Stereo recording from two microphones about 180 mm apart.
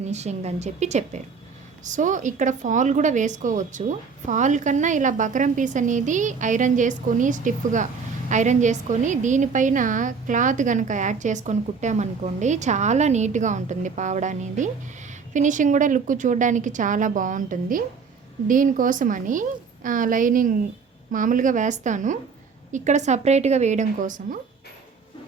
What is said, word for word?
Finishing అని చెప్పి చెప్పారు. సో ఇక్కడ ఫాల్ కూడా వేసుకోవచ్చు. ఫాల్ కన్నా ఇలా బకరం పీస్ అనేది ఐరన్ చేసుకొని స్టిఫ్గా ఐరన్ చేసుకొని దీనిపైన క్లాత్ కనుక యాడ్ చేసుకొని కుట్టామనుకోండి చాలా నీట్గా ఉంటుంది పావడ అనేది. ఫినిషింగ్ కూడా లుక్ చూడడానికి చాలా బాగుంటుంది. దీనికోసమని లైనింగ్ మామూలుగా వేస్తాను, ఇక్కడ సపరేట్గా వేయడం కోసము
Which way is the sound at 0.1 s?
40° right (ahead or behind).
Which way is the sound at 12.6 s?
40° right (ahead or behind).